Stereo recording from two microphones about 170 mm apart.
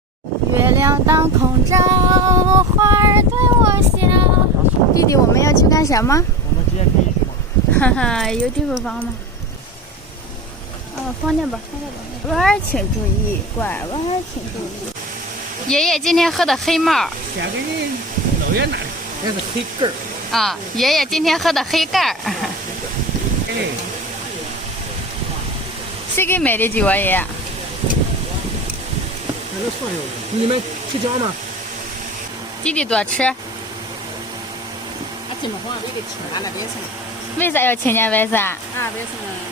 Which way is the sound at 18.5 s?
75° right (ahead or behind).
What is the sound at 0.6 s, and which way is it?
Female singing, 15° right (ahead or behind).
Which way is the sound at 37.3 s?
10° left (ahead or behind).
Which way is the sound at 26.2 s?
10° left (ahead or behind).